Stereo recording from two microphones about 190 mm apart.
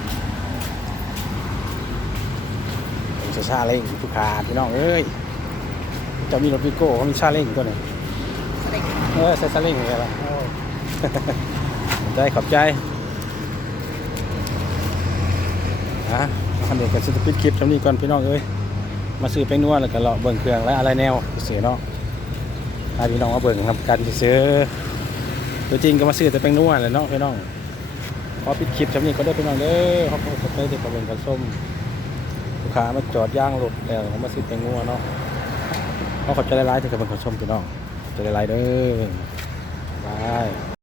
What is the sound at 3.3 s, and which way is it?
Speech, 15° left (ahead or behind).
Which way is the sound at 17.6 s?
35° left (ahead or behind).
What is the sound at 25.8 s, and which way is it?
Speech, 50° left (ahead or behind).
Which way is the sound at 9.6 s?
25° left (ahead or behind).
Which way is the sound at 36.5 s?
10° left (ahead or behind).